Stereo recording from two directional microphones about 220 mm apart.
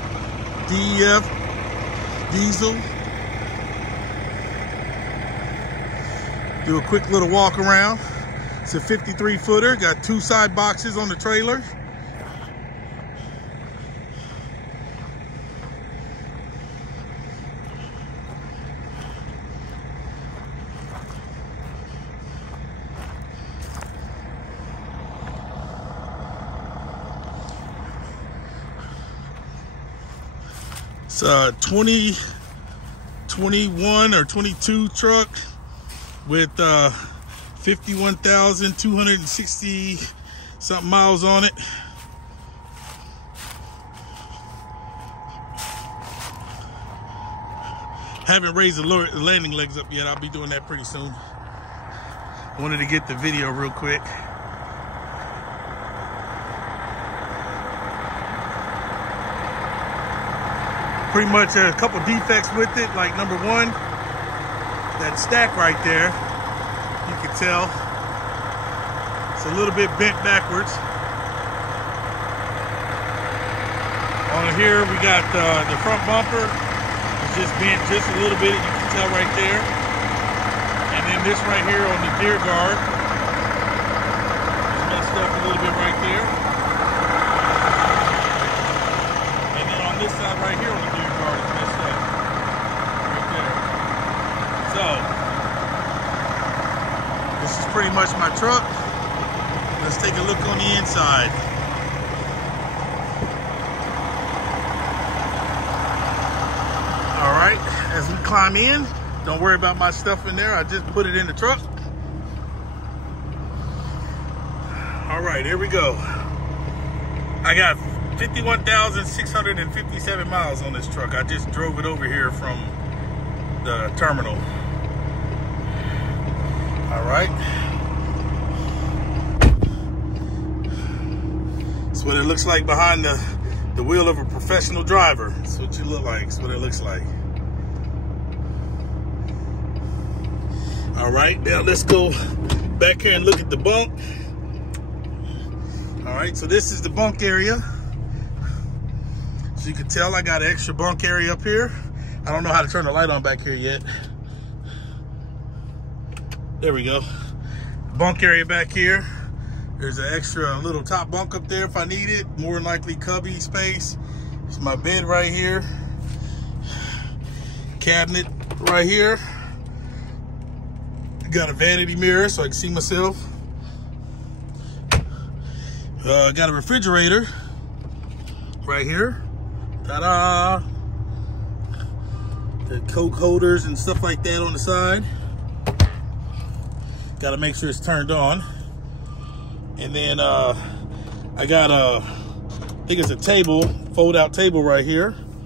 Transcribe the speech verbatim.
D E F, diesel. Do a quick little walk around. It's a fifty-three footer, got two side boxes on the trailer. It's a twenty twenty-one or twenty-two truck with uh, fifty-one thousand two hundred sixty something miles on it. Haven't raised the landing legs up yet. I'll be doing that pretty soon. Wanted to get the video real quick. Pretty much a couple defects with it. Like number one, that stack right there, you can tell it's a little bit bent backwards. On here we got uh, the front bumper. It's just bent just a little bit, you can tell right there. And then this right here on the deer guard is messed up a little bit right there. And then on this side right here on the deer guard is messed up right there. So this is pretty much my truck. Let's take a look on the inside. All right, as we climb in, don't worry about my stuff in there. I just put it in the truck. All right, here we go. I got fifty-one thousand six hundred fifty-seven miles on this truck. I just drove it over here from the terminal. All right. That's what it looks like behind the, the wheel of a professional driver. That's what you look like. That's what it looks like. All right, now let's go back here and look at the bunk. All right, so this is the bunk area. So you can tell I got an extra bunk area up here. I don't know how to turn the light on back here yet. There we go. Bunk area back here. There's an extra little top bunk up there if I need it. More than likely cubby space. It's my bed right here. Cabinet right here. Got a vanity mirror so I can see myself. Uh, got a refrigerator right here. Ta-da! The Coke holders and stuff like that on the side. Got to make sure it's turned on. And then uh, I got a, I think it's a table, fold out table right here.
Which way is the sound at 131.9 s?
20° left (ahead or behind).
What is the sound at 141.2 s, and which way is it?
Speech, 40° left (ahead or behind).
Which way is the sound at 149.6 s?
15° left (ahead or behind).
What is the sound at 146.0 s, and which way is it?
Speech, 15° left (ahead or behind).